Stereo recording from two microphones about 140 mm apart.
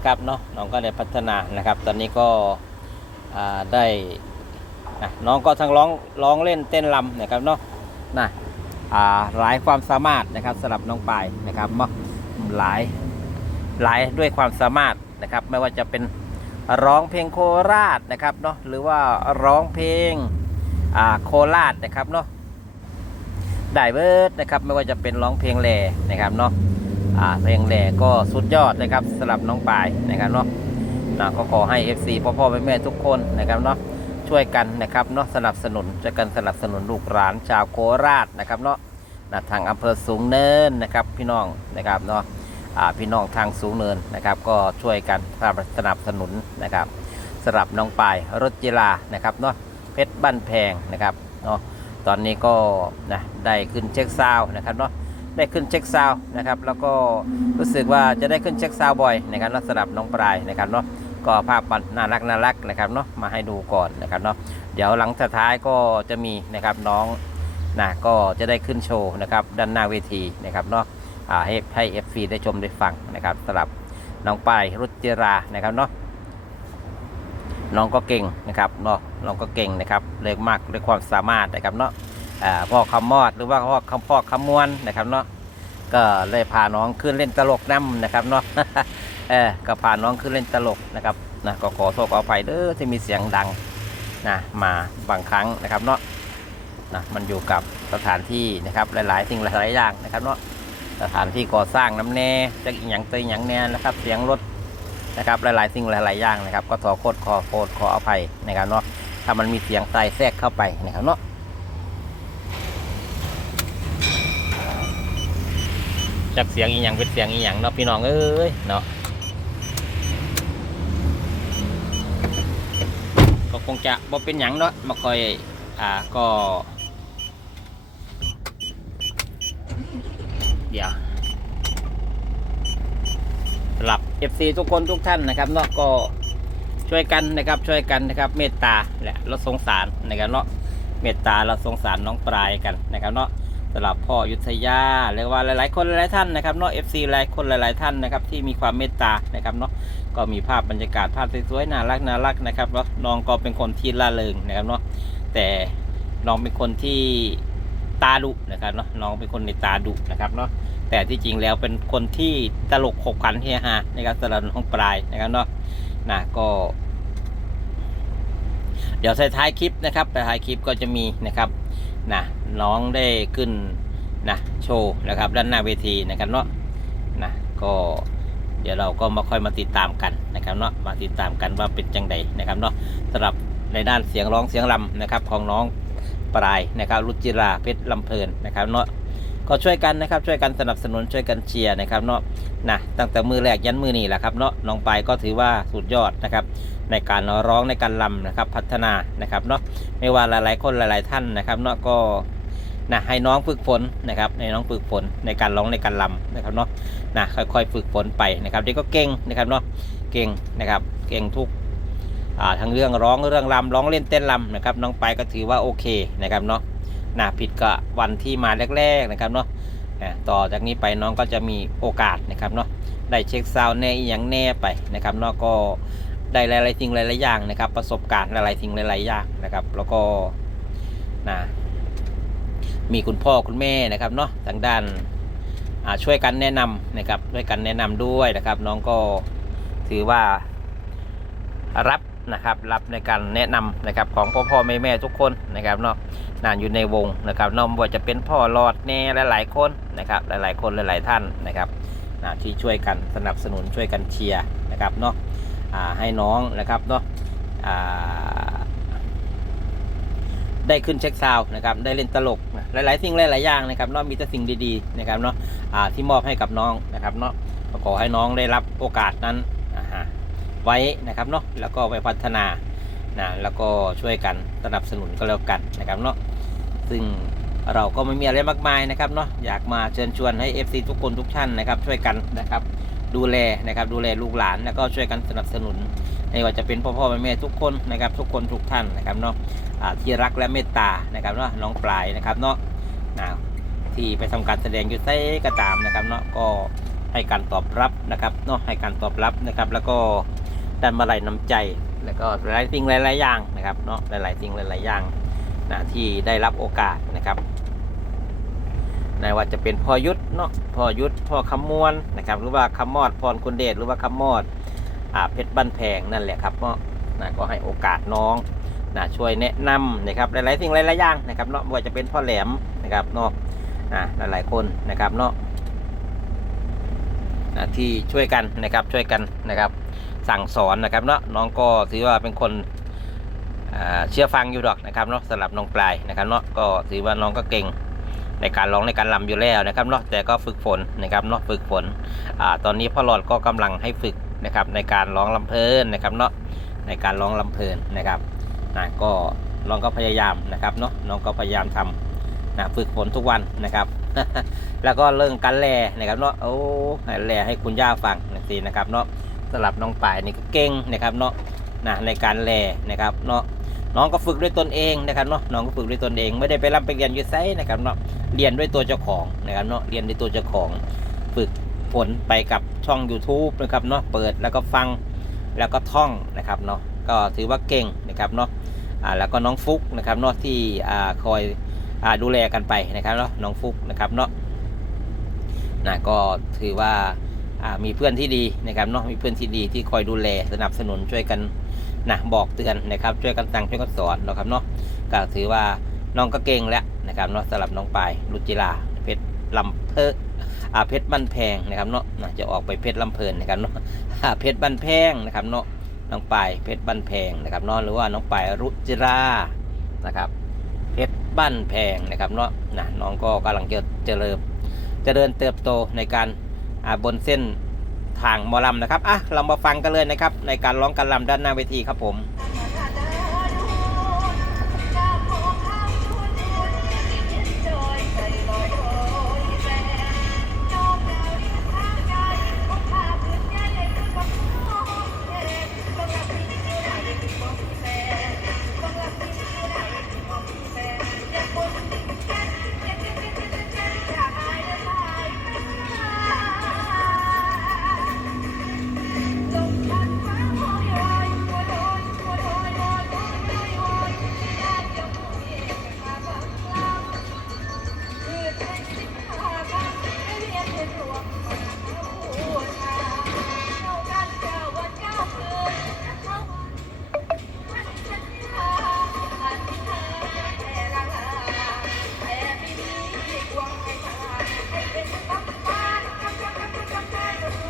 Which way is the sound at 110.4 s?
10° left (ahead or behind).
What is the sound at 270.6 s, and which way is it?
Speech, 10° left (ahead or behind).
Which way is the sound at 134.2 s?
20° right (ahead or behind).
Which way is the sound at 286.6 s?
10° left (ahead or behind).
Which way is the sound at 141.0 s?
15° left (ahead or behind).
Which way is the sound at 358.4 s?
15° left (ahead or behind).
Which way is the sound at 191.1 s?
10° left (ahead or behind).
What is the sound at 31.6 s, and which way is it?
Speech, 15° right (ahead or behind).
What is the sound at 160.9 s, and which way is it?
Speech, centre (ahead or behind).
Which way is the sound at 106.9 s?
20° left (ahead or behind).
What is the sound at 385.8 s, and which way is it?
A man's voice, 10° left (ahead or behind).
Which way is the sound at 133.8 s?
Centre (ahead or behind).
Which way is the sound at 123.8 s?
5° left (ahead or behind).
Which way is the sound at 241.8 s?
10° right (ahead or behind).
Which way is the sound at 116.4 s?
5° right (ahead or behind).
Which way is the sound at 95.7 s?
5° right (ahead or behind).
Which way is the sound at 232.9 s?
Centre (ahead or behind).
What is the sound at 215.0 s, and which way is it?
Speech, centre (ahead or behind).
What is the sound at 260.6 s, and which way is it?
Speech, 15° left (ahead or behind).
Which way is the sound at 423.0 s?
5° right (ahead or behind).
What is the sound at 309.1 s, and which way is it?
Speech, 10° right (ahead or behind).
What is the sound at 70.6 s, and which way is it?
Speech, 15° right (ahead or behind).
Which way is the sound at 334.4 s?
Centre (ahead or behind).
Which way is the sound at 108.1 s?
10° right (ahead or behind).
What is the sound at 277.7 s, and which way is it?
Speech, 10° left (ahead or behind).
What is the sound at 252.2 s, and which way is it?
Speech, 15° left (ahead or behind).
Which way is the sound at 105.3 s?
10° right (ahead or behind).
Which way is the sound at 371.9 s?
10° left (ahead or behind).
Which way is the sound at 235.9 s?
Centre (ahead or behind).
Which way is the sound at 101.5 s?
10° right (ahead or behind).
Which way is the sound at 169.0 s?
Centre (ahead or behind).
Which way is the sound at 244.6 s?
10° right (ahead or behind).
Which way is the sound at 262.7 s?
10° left (ahead or behind).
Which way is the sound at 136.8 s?
10° right (ahead or behind).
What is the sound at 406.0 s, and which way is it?
Speech, 10° left (ahead or behind).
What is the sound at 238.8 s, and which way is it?
Speech, 10° right (ahead or behind).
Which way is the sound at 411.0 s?
10° left (ahead or behind).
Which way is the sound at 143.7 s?
15° left (ahead or behind).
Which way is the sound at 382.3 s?
10° left (ahead or behind).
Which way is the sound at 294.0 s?
10° left (ahead or behind).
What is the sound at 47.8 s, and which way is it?
Speech, 10° right (ahead or behind).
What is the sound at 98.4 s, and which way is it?
Speech, 10° right (ahead or behind).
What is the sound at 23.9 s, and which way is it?
Speech, 15° right (ahead or behind).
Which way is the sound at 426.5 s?
10° right (ahead or behind).